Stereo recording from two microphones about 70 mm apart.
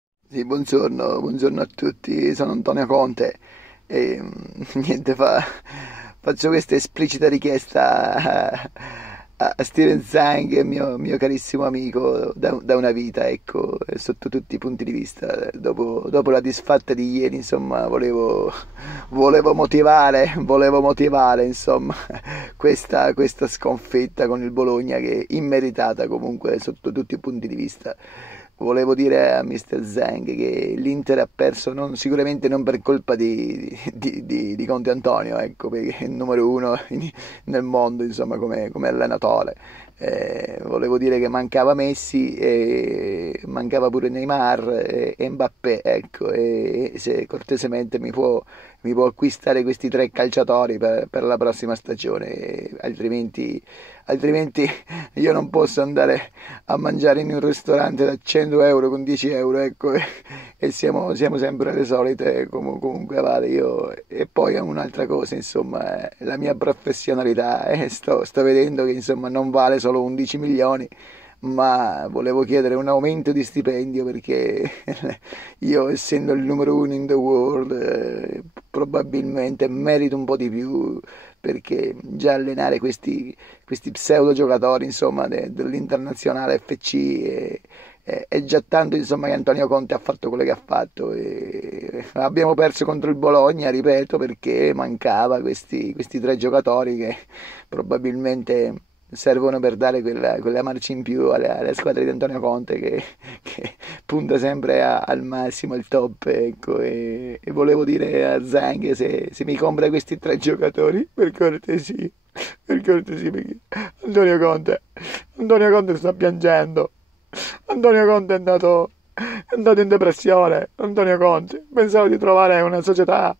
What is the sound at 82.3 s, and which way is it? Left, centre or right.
Speech, right.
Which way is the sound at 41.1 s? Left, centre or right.
Right.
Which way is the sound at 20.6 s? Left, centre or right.
Right.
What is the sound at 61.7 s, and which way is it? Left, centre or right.
Speech, right.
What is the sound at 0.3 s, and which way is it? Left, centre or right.
Speech, right.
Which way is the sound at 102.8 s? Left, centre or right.
Right.